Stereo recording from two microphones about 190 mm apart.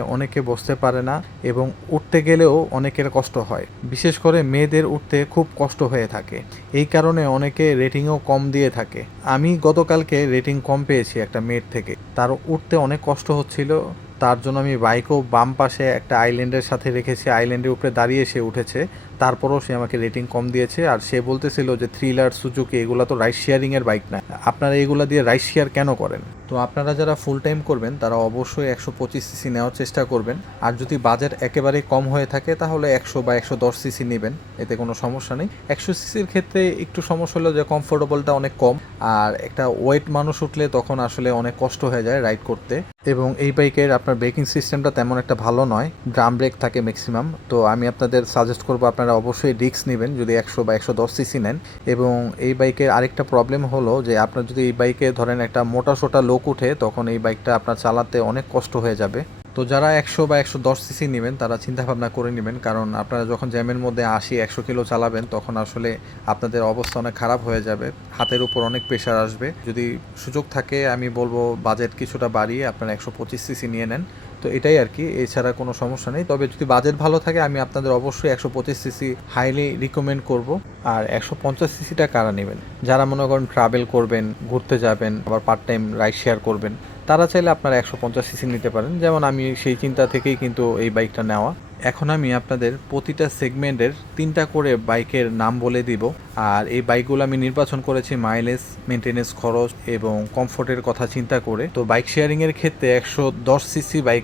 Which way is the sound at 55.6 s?
5° left (ahead or behind).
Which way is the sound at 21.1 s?
5° left (ahead or behind).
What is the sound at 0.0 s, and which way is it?
Speech, 10° left (ahead or behind).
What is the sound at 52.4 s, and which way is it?
Speech, 20° left (ahead or behind).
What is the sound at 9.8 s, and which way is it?
Speech, 10° left (ahead or behind).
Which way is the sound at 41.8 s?
10° left (ahead or behind).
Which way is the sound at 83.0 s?
5° left (ahead or behind).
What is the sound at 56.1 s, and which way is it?
Speech, 10° right (ahead or behind).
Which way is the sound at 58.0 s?
5° left (ahead or behind).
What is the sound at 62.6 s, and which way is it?
Speech, 10° left (ahead or behind).